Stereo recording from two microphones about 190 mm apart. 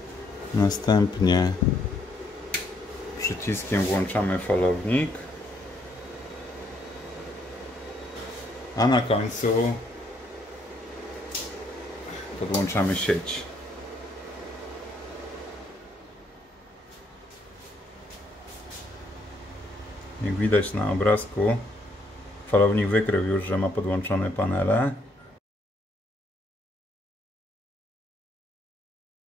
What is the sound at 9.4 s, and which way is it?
Speech, 45° left (ahead or behind).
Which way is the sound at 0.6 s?
20° left (ahead or behind).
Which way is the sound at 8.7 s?
20° left (ahead or behind).